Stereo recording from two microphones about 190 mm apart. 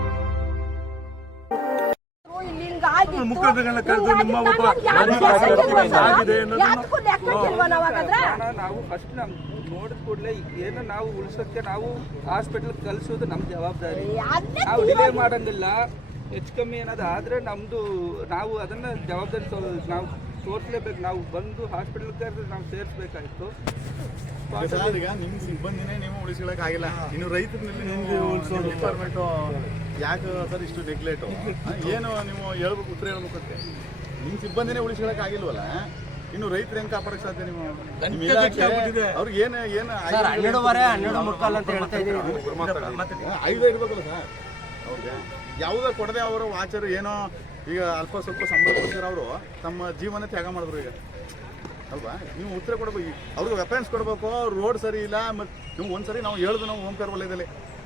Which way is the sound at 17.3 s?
Centre (ahead or behind).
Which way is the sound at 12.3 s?
Centre (ahead or behind).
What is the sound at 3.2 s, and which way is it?
Speech, centre (ahead or behind).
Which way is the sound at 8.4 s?
10° right (ahead or behind).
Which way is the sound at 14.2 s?
15° left (ahead or behind).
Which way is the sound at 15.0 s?
25° right (ahead or behind).